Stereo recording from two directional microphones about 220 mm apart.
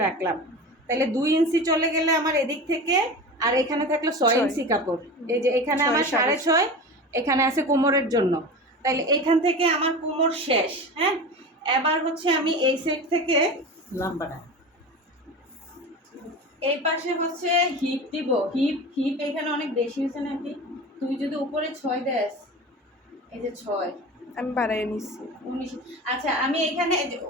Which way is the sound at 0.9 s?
15° right (ahead or behind).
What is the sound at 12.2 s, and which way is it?
A woman's voice, 20° right (ahead or behind).